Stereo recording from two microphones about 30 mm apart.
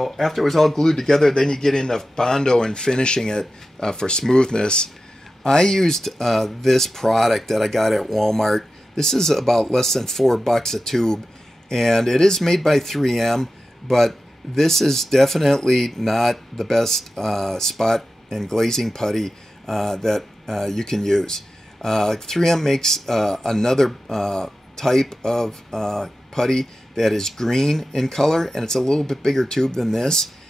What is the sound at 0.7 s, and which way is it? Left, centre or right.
Speech, centre.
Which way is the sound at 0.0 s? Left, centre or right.
Centre.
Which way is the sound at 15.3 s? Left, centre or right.
Centre.